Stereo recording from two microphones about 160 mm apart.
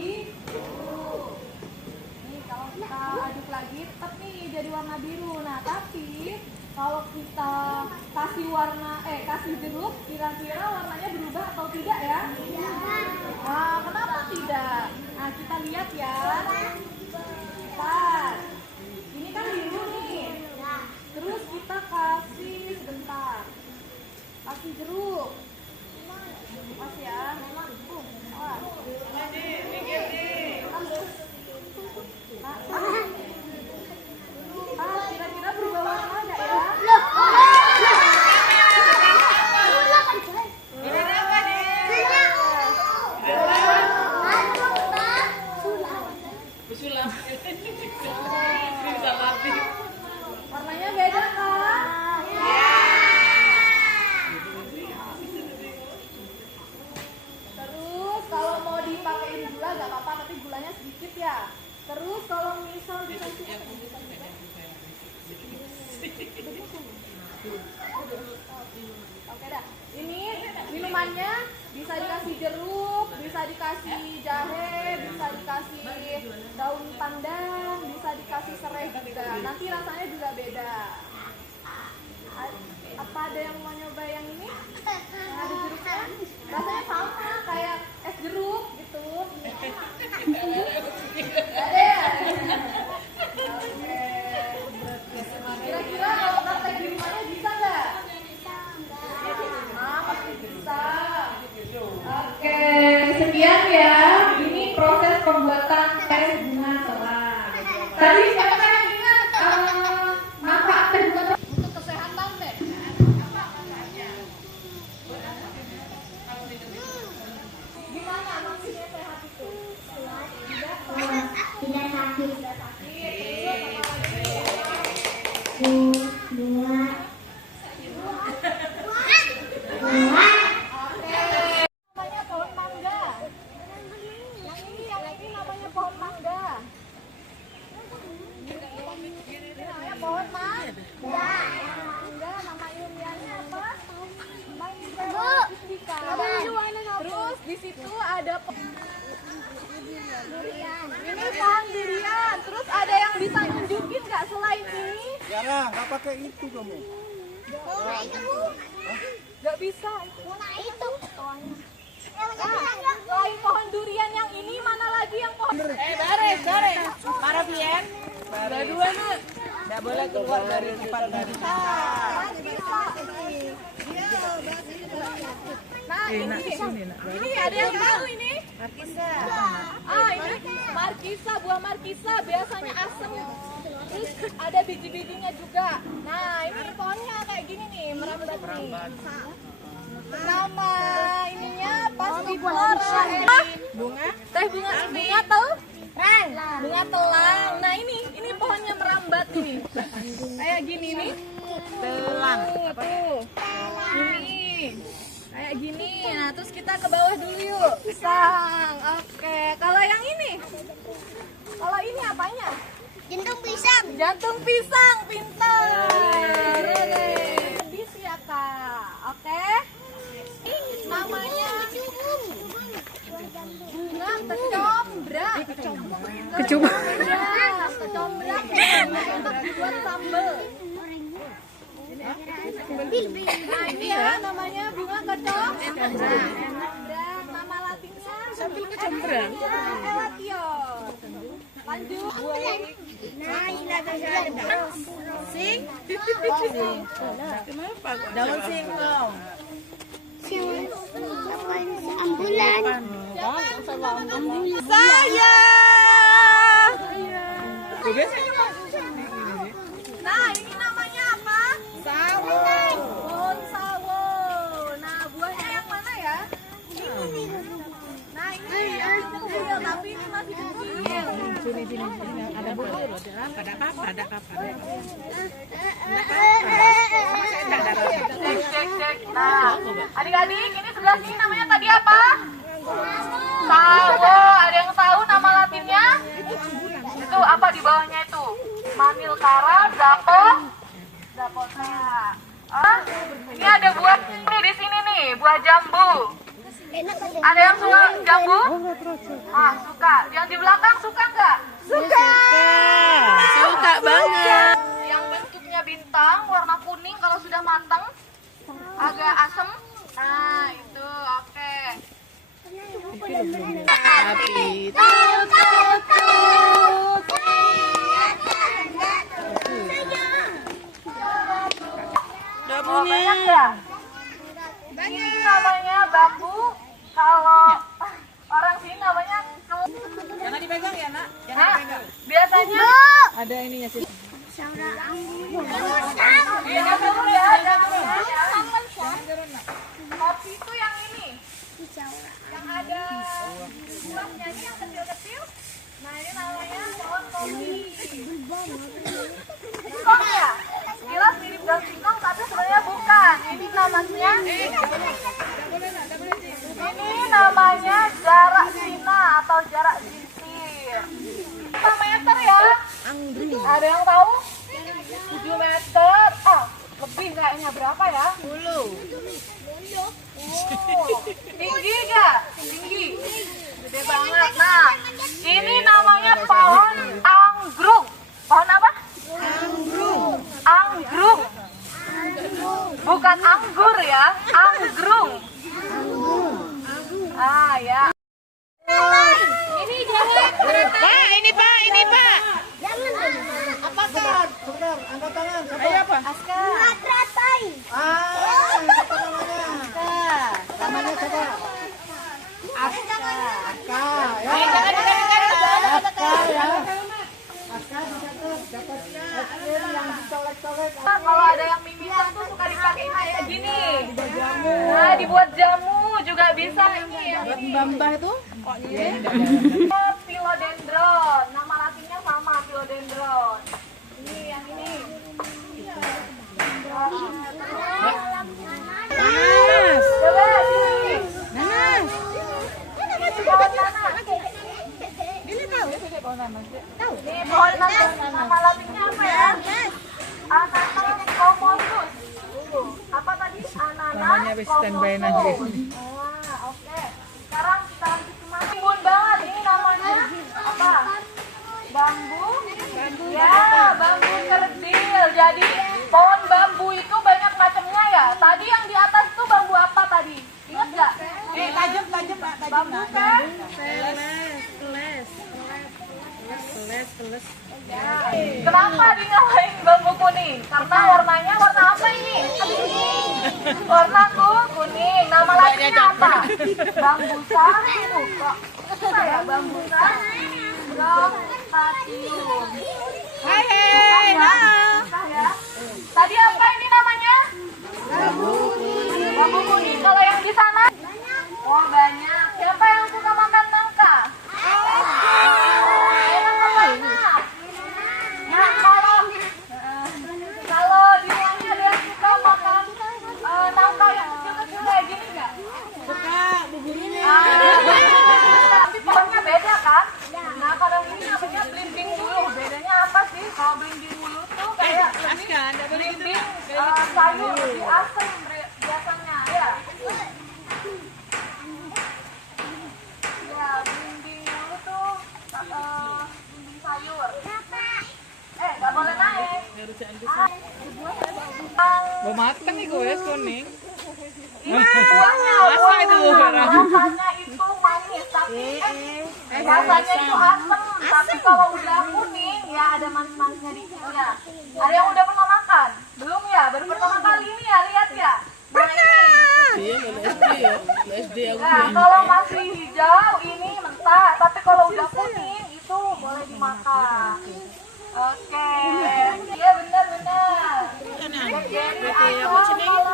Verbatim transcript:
Nih kalau kita aduk lagi tetap nih jadi warna biru. Nah tapi kalau kita kasih warna eh kasih jeruk, kira-kira warnanya berubah atau tidak ya? Nah, kenapa tidak? Nah kita lihat ya. Bentar. Ini kan biru nih. Terus kita kasih sebentar. Kasih jeruk. Mas ya. Ah, kira-kira berubah warna enggak ya? Warnanya beda kan? Iya. Terus kalau mau dipakein gula nggak apa-apa, tapi gulanya sedikit ya. Terus kalau misal dikasih oke dah. Ini minumannya bisa dikasih jeruk, bisa dikasih jahe, bisa dikasih daun pandan, bisa dikasih serai juga. Nanti rasanya juga beda. Apa ada yang mau nyoba yang ini? Yang ada jeruknya? Rasanya sama kayak es jeruk gitu. Ada ya? Oke. Kira-kira kalau praktek di rumahnya bisa nggak? Ah, pasti bisa. Oke, sekian ya. Ini proses pembuatan teh bunga selang. Tadi siapa yang ingat uh, manfaat teh bunga selang untuk kesehatan deh? Apa manfaatnya? Gimana maksudnya sehat itu? Tidak tidak sakit. Tidak sakit. Dua. Terus di situ ada durian. Ini pohon durian. Terus ada yang bisa nunjukin nggak selain ini? Jangan, nggak pakai itu kamu. Nggak bisa. Itu. Nah, selain pohon durian yang ini, mana lagi yang pohon? Eh, baris, baris. Para Bien. Ada dua nih. Nggak boleh keluar dari tempat dari. Nah, ini, ini ada yang tahu ini? Markisa. Ah, ini markisa, buah markisa biasanya asam. Terus ada biji-bijinya juga. Nah, ini pohonnya kayak gini nih, merambat nih. Nama ininya Passiflora. Bunga? Teh bunga, bunga tel? Rang. Bunga telang. Nah, ini, ini pohonnya merambat ini. Kayak gini nih. Telang. Tuh. Ini. Kayak gini. Nah, terus kita ke bawah dulu yuk. Pisang. Oke. Kalau yang ini? Kalau ini apanya? Jantung pisang. Jantung pisang. Pintar. Bis ya, Kak. Oke. Namanya bunga kecombrak. Kecombrak. Kecombrak. Buat sambal. Nah, ini ya namanya bunga kecombrak. Nama latinnya sambil kecombrak. Elatior. Lanjut. Sing. Kenapa? Daun singkong. Ambulan. Saya. Nah, ini namanya apa? Sawo. Pohon sawo. Nah, buahnya yang mana ya? Ini. Nah, ini yang kecil, tapi ini masih kecil. Sini sini sini. Ada buah. Ada apa? Ada apa? Nah, adik-adik, ini sebelah sini namanya tadi apa? Sawo. Ada yang tahu nama latinnya? Itu apa di bawahnya itu? Manilkara, Zapo, Ah, ini ada buah nih di sini nih, buah jambu. Ada yang suka jambu? Ah, suka. Yang di belakang suka nggak? Suka. Suka banget. Yang bentuknya bintang, warna kuning kalau sudah matang, agak asem. Nah, itu oke. Happy Oh, banyak ya? Ini namanya bambu. Kalau orang sini namanya jangan dipegang ya, Nak. Jangan nah, dipegang. Biasanya ada ininya sih. Jangan turun ya, jangan turun. Kopi itu yang ini. Yang ada buahnya ini yang kecil-kecil. Nah, ini namanya pohon kopi. Singkong ya? Jelas mirip daun singkong, tapi sebenarnya bukan. Ini namanya Ini namanya jarak Cina atau jarak cincin. lima meter ya? Ada yang tahu? tujuh meter. Oh, lebih kayaknya berapa ya? sepuluh. Oh, tinggi gak? Tinggi. Gede banget. Nah, ini namanya pohon anggrung. Pohon apa? Anggrung. Anggrung. Bukan anggur ya, anggrung. Ah ya. Ini jangan. Pak, ini Pak, ini Pak. Apa kan? Sebentar, angkat tangan. Ayo apa? Askar. Madratai. Ah, siapa namanya? Askar. Namanya siapa? Askar. Askar. Ya. Askar ya. Askar dapat es yang dicolek-colek. Kalau ada yang mimisan tuh suka dipakai kayak gini. Nah, dibuat jamu juga bisa ini. Buat mbah-mbah itu? Oh iya. Philodendron. Nama latinnya sama, philodendron. Ini yang ini. Nanas. Nanas. Ini pohon nanas. Ini tahu? Pohon nanas. Tahu. Ini pohon nanas. Nama latinnya apa ya? Ananas komosus. Apa tadi? Ananas komosus. Wah, oke. Sekarang kita lanjut ke mana? Timbun banget. Ini namanya apa? Bambu. Bambu. Ya, bambu kerdil. Jadi pohon bambu itu banyak macamnya ya. Tadi yang di atas itu bambu apa tadi? Ingat nggak? Eh, tajam, tajam, tajam. Bambu kan? Keles, keles, keles, keles. Ya. Kenapa dinamain bambu kuning? Karena warnanya warna apa ini? Warna kuning. Nama latinnya apa? Bambusa. Kok susah ya? Bambusa longstatium. Hai, hai, ya. Tadi apa ini namanya? Bambu kuning. Bambu kuning. Kalau yang di sana? Oh, banyak. Siapa yang suka makan nangka? Enak apa enak? Nah, kalau kalau di rumahnya ada yang suka makan uh, nangka yang kecil-kecil kayak gini nggak? Suka, buburnya. Tapi pohonnya beda kan? Nah, kalau ini namanya belimbing bulu. Bedanya apa sih? Kalau belimbing bulu tuh kayak lebih belimbing uh, sayur, lebih asam biasanya ya. Ya, belimbing bulu tuh uh, belimbing sayur. Eh, nggak boleh naik. Mau mateng nih gue, kuning. Ini buahnya, buahnya, rasanya itu manis, tapi eh, rasanya itu asam. Tapi kalau udah kuning, ya ada manis-manisnya dikit ya. Ada yang udah pernah makan? Belum ya? Baru pertama kali ini ya, lihat ya. Nah ini. Nah, kalau masih hijau, ini mentah. Tapi kalau udah kuning, itu boleh dimakan. Oke, iya benar-benar. Jadi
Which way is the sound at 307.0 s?
15° left (ahead or behind).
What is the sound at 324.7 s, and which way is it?
Children playing, 75° left (ahead or behind).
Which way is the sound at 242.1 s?
35° left (ahead or behind).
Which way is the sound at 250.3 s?
45° left (ahead or behind).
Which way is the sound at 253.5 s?
35° left (ahead or behind).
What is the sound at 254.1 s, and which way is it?
Child singing, 35° left (ahead or behind).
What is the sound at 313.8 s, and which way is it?
A child's voice, 90° left.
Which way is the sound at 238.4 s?
60° left (ahead or behind).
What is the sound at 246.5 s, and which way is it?
Speech, 90° left.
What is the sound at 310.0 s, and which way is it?
Child singing, 20° left (ahead or behind).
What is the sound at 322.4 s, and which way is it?
Run, 35° left (ahead or behind).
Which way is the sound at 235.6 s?
60° left (ahead or behind).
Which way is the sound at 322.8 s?
45° left (ahead or behind).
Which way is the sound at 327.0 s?
10° left (ahead or behind).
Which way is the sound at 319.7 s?
90° left.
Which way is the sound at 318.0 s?
70° left (ahead or behind).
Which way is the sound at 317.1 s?
35° left (ahead or behind).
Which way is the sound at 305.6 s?
50° left (ahead or behind).